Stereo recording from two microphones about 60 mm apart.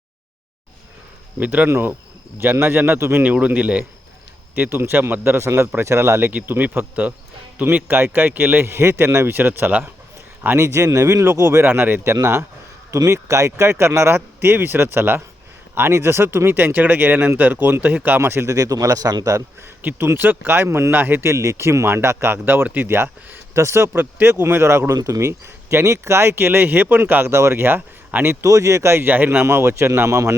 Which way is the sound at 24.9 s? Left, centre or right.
Right.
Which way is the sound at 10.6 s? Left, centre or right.
Right.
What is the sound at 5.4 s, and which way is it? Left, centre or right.
Speech, right.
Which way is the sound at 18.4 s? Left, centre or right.
Right.